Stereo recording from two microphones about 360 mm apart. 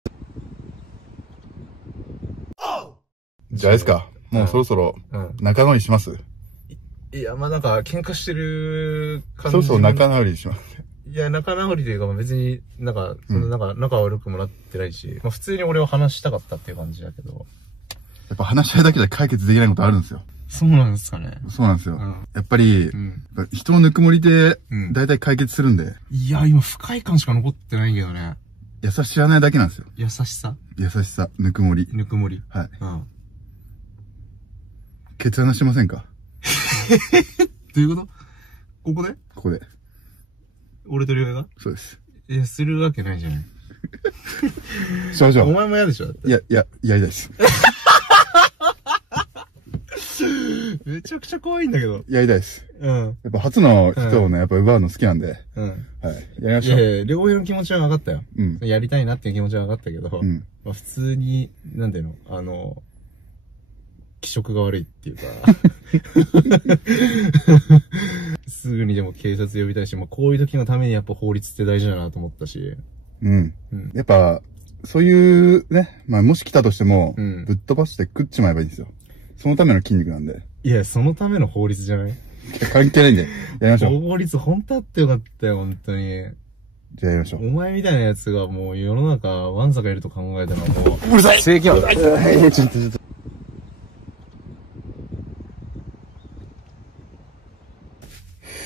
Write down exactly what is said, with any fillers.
じゃあですか。もうそろそろ仲直りします、うん、いや、まあなんか喧嘩してる感じ。そろそろ仲直りします。いや、仲直りというか別になんか、そのなんか仲悪くもなってないし、うん、まあ普通に俺は話したかったっていう感じだけど。やっぱ話し合いだけで解決できないことあるんですよ。そうなんですかね。そうなんですよ。うん、やっぱり、うん、やっぱ人のぬくもりで大体解決するんで、うん。いや、今不快感しか残ってないけどね。優しさ知らないだけなんですよ。優しさ優しさ、ぬくもり。ぬくもり。はい。うん。ケツ離しませんか？どういうこと？ここで？ここで。俺とりょうやが？そうです。いや、するわけないじゃない。しょじょう。お前も嫌でしょ？いや、いや、やりたいです。めちゃくちゃ怖いんだけど。やりたいです。うん。やっぱ初の人をね、やっぱ奪うの好きなんで。うん。はい。やりましょう。いやいや、両親の気持ちは分かったよ。うん。やりたいなっていう気持ちは分かったけど、うん。まあ普通に、なんていうの、あの、気色が悪いっていうか、すぐにでも警察呼びたいし、まあこういう時のためにやっぱ法律って大事だなと思ったし。うん。うん、やっぱ、そういうね、まあもし来たとしても、うん、ぶっ飛ばして食っちまえばいいんですよ。そのための筋肉なんで。いや、そのための法律じゃない？関係ないんで、やりましょう。法律ほんとあってよかったよ、ほんとに。じゃあやりましょう。お前みたいなやつがもう世の中わんさかいると考えたらもう。うるさい！正義は。はい、ちょっとちょっと。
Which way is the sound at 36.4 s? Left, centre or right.
Centre.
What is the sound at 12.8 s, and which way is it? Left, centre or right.
Speech, centre.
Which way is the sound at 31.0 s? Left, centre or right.
Centre.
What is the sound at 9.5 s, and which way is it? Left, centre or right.
A man's voice, centre.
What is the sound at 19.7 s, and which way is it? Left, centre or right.
Speech, centre.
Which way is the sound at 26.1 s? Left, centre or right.
Centre.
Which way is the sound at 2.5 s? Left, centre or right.
Centre.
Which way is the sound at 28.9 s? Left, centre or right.
Centre.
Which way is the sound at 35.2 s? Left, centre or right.
Centre.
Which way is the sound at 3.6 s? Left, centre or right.
Centre.